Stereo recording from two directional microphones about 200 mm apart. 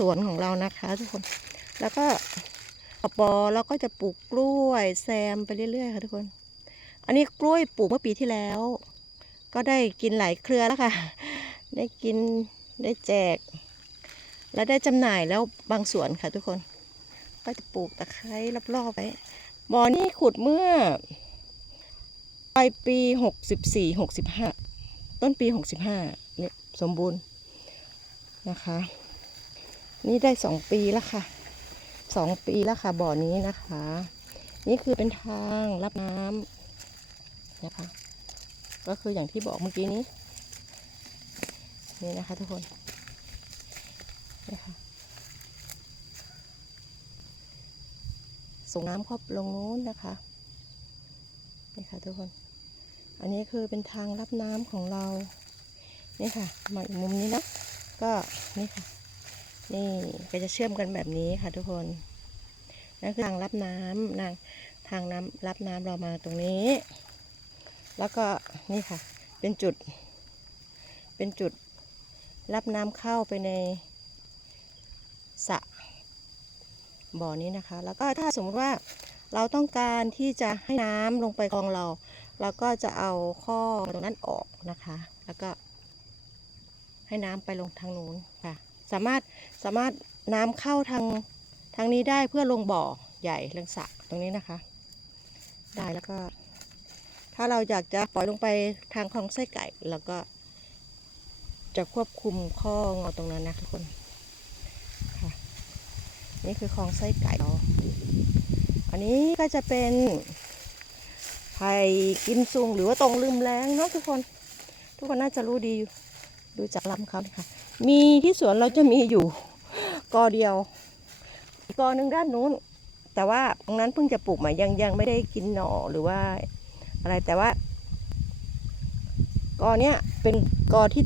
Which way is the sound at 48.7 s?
10° left (ahead or behind).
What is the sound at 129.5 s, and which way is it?
Speech, 15° left (ahead or behind).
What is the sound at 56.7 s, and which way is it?
Speech, 10° left (ahead or behind).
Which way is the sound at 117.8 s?
25° left (ahead or behind).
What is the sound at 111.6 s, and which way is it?
Speech, 10° left (ahead or behind).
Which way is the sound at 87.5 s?
Centre (ahead or behind).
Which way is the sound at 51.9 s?
15° left (ahead or behind).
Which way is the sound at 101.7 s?
5° left (ahead or behind).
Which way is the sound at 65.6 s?
10° left (ahead or behind).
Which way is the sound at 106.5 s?
5° left (ahead or behind).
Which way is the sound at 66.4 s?
20° left (ahead or behind).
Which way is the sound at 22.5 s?
15° left (ahead or behind).